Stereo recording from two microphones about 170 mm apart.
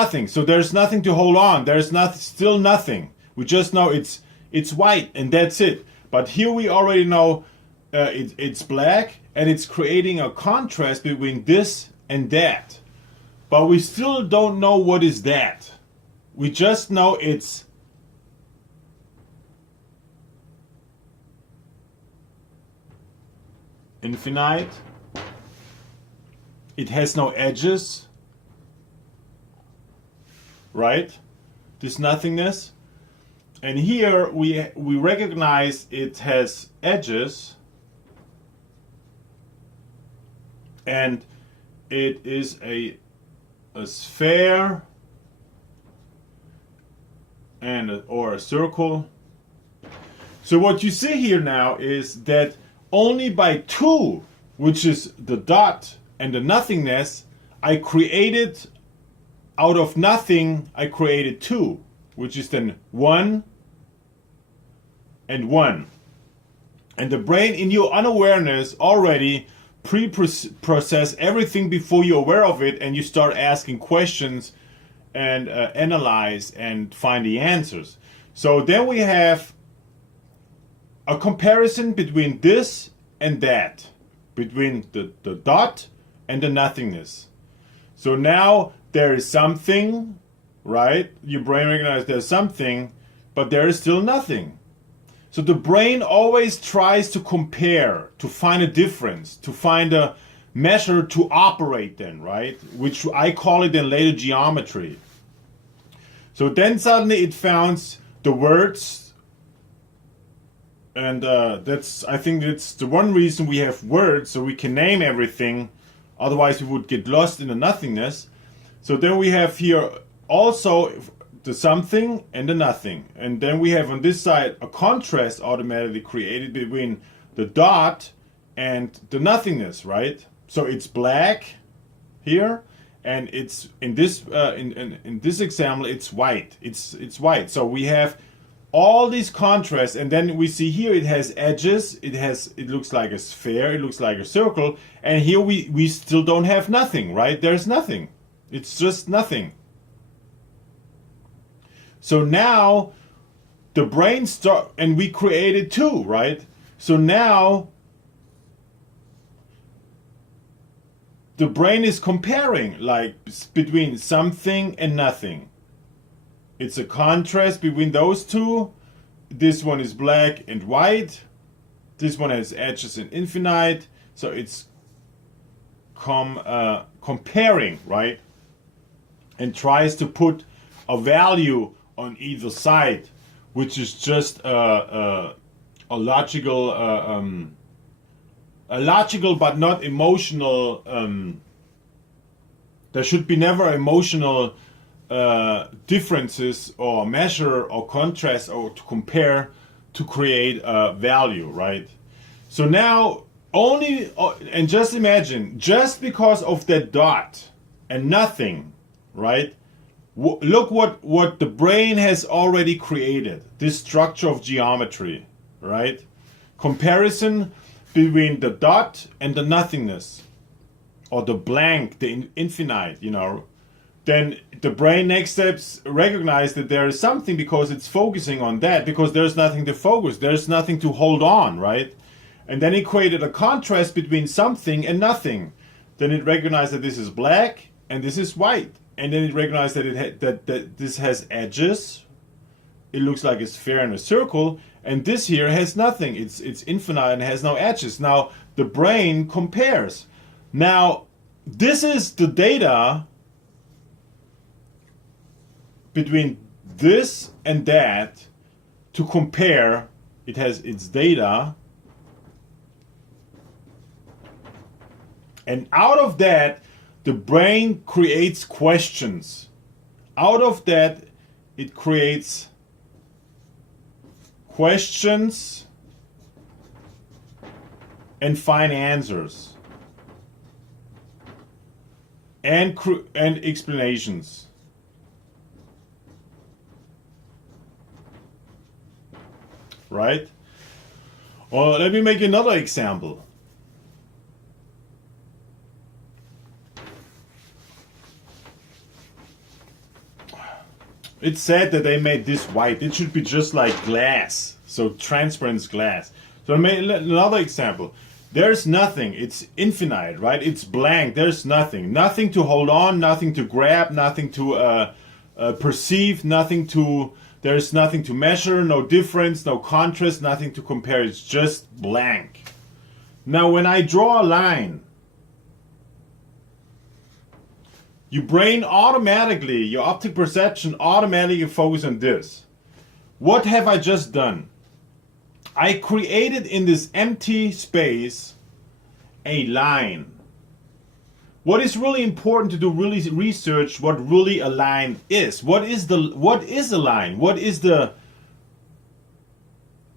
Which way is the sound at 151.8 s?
45° left (ahead or behind).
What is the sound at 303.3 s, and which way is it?
Speech, 35° left (ahead or behind).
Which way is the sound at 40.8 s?
40° left (ahead or behind).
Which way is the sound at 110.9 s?
40° left (ahead or behind).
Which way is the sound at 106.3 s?
45° left (ahead or behind).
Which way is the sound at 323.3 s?
35° left (ahead or behind).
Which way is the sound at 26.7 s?
35° left (ahead or behind).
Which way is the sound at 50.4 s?
40° left (ahead or behind).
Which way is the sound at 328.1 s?
40° left (ahead or behind).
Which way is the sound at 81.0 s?
45° left (ahead or behind).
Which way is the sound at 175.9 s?
40° left (ahead or behind).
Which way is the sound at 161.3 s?
45° left (ahead or behind).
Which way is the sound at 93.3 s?
40° left (ahead or behind).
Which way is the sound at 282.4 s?
40° left (ahead or behind).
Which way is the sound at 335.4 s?
40° left (ahead or behind).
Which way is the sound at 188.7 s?
40° left (ahead or behind).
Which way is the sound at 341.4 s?
40° left (ahead or behind).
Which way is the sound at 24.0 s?
30° left (ahead or behind).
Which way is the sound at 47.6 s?
40° left (ahead or behind).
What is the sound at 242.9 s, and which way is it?
Speech, 45° left (ahead or behind).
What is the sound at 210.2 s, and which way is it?
Speech, 40° left (ahead or behind).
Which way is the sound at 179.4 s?
40° left (ahead or behind).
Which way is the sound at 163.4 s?
45° left (ahead or behind).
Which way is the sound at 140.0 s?
45° left (ahead or behind).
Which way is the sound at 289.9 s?
40° left (ahead or behind).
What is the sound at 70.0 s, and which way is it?
Speech, 40° left (ahead or behind).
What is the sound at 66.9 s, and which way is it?
Speech, 35° left (ahead or behind).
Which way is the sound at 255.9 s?
45° left (ahead or behind).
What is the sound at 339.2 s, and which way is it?
A man's voice, 40° left (ahead or behind).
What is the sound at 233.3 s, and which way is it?
Speech, 45° left (ahead or behind).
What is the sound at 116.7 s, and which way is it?
Speech, 40° left (ahead or behind).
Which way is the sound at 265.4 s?
40° left (ahead or behind).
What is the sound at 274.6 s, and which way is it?
Speech, 40° left (ahead or behind).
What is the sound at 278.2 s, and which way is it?
Speech, 40° left (ahead or behind).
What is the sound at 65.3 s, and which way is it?
Speech, 45° left (ahead or behind).